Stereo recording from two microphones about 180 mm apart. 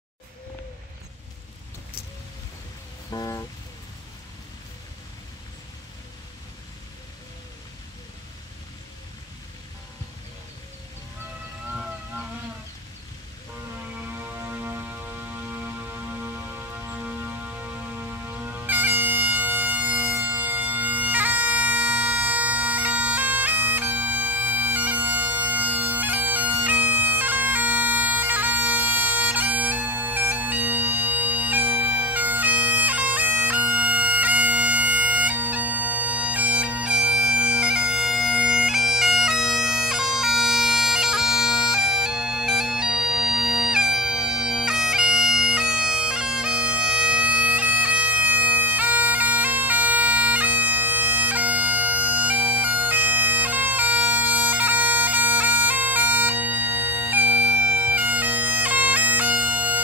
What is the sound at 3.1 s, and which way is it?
Vehicle, 20° left (ahead or behind).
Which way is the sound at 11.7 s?
5° right (ahead or behind).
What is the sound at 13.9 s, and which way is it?
Music, 10° right (ahead or behind).